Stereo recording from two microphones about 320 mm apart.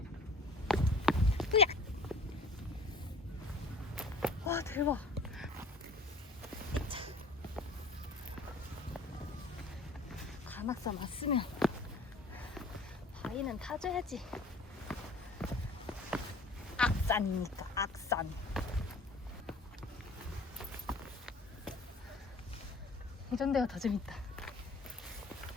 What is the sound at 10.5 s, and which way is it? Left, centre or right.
Speech, centre.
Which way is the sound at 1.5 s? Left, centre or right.
Centre.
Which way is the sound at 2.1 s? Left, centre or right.
Centre.